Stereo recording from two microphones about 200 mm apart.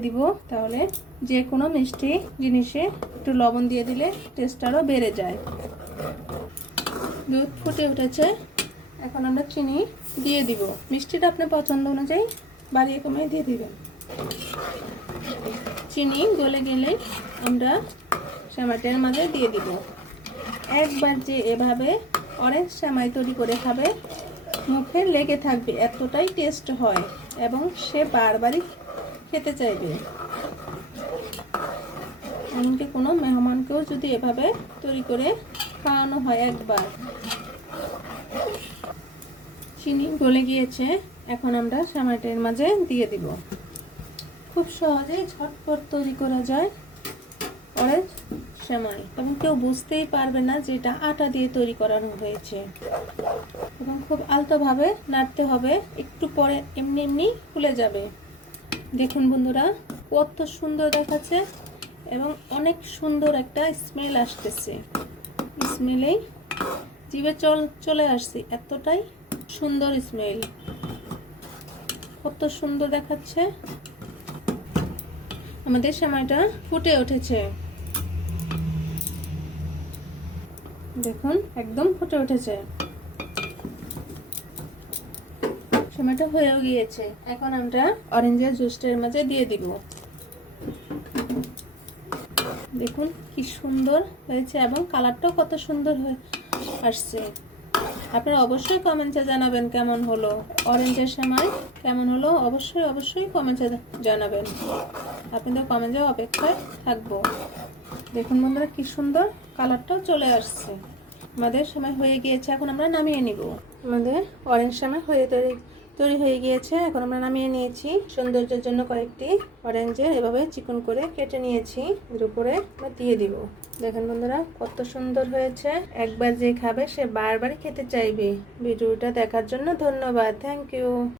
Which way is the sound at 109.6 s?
20° left (ahead or behind).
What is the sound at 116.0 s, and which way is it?
A woman's voice, 30° right (ahead or behind).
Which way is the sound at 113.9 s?
30° right (ahead or behind).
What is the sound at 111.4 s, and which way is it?
A woman's voice, 30° left (ahead or behind).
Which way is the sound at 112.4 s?
30° left (ahead or behind).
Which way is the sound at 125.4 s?
5° right (ahead or behind).